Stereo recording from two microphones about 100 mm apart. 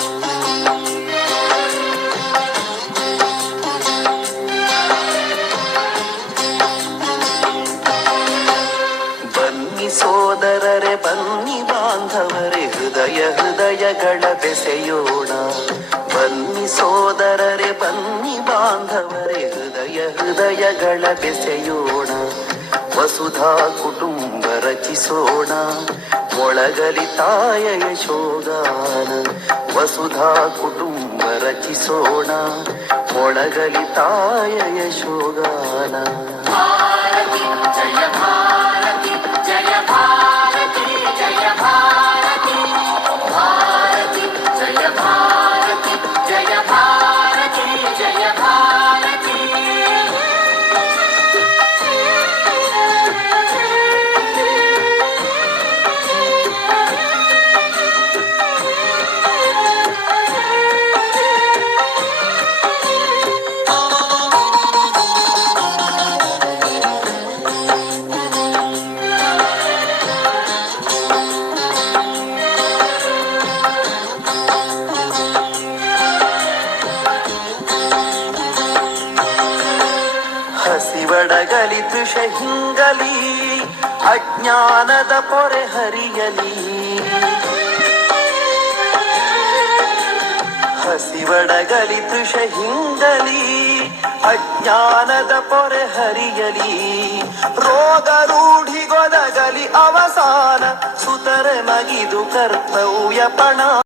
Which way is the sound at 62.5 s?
20° right (ahead or behind).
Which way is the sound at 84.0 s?
20° right (ahead or behind).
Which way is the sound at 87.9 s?
70° right (ahead or behind).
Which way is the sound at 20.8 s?
10° right (ahead or behind).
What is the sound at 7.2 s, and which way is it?
Music, 5° right (ahead or behind).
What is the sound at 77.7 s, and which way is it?
Music, 20° right (ahead or behind).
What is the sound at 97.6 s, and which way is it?
Music, 30° right (ahead or behind).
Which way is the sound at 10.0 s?
5° right (ahead or behind).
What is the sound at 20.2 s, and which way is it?
Speech, 10° right (ahead or behind).